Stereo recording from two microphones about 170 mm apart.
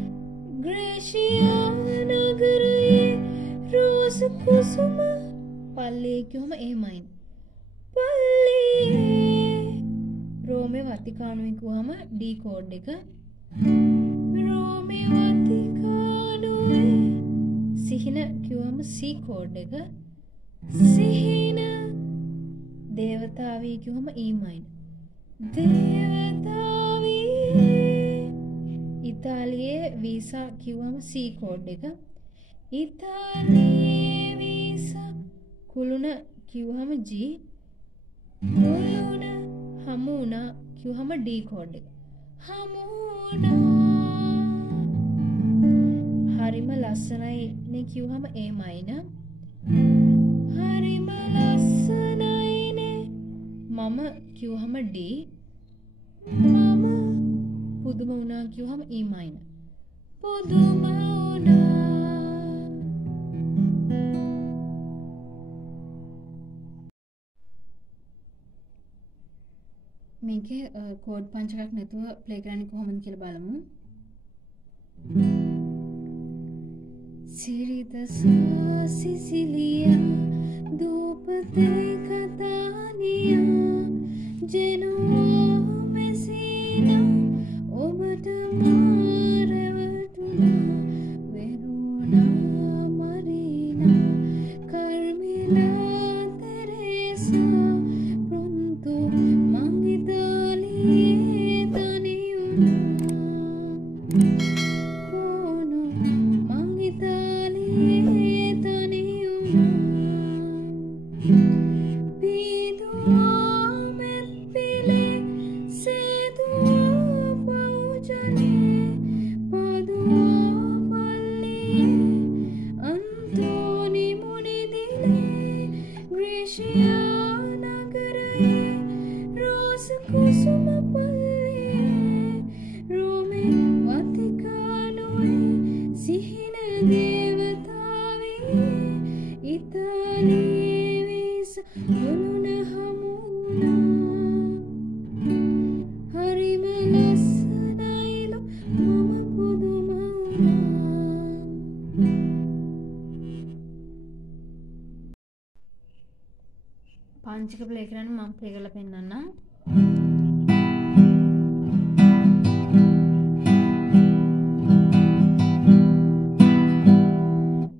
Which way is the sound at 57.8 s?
45° right (ahead or behind).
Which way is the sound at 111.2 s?
60° right (ahead or behind).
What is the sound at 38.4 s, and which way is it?
Music, 60° right (ahead or behind).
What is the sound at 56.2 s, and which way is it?
Music, 55° right (ahead or behind).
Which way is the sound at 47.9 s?
45° right (ahead or behind).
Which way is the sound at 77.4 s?
55° right (ahead or behind).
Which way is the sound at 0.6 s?
50° right (ahead or behind).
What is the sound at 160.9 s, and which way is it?
Music, 10° right (ahead or behind).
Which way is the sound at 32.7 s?
50° right (ahead or behind).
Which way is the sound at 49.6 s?
65° right (ahead or behind).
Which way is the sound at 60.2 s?
55° right (ahead or behind).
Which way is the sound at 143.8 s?
55° right (ahead or behind).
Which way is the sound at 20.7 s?
50° right (ahead or behind).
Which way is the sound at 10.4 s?
45° right (ahead or behind).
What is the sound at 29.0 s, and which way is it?
Speech, 50° right (ahead or behind).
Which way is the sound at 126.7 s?
55° right (ahead or behind).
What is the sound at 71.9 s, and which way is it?
A woman's voice, 60° right (ahead or behind).